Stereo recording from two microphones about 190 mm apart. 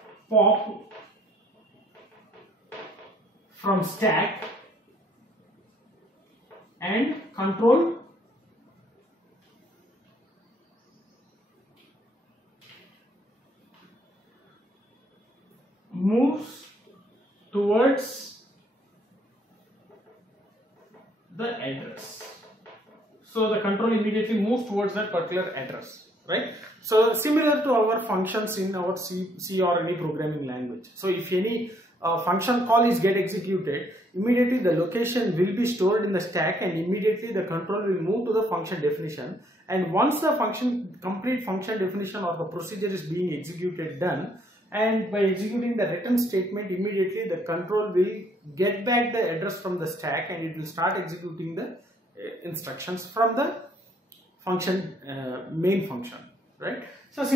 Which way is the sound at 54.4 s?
15° right (ahead or behind).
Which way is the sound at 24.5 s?
5° right (ahead or behind).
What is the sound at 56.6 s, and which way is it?
A man's voice, 15° right (ahead or behind).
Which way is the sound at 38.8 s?
15° right (ahead or behind).